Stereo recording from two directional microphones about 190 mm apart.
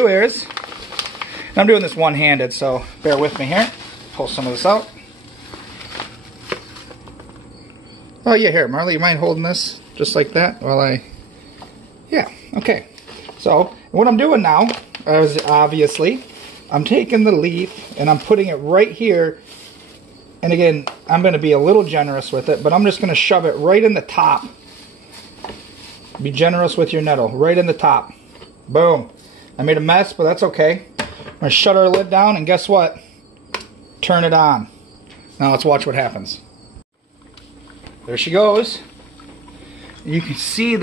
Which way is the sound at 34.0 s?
45° right (ahead or behind).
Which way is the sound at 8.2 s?
20° right (ahead or behind).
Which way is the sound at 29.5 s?
45° right (ahead or behind).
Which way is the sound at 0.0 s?
10° right (ahead or behind).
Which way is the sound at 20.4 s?
45° right (ahead or behind).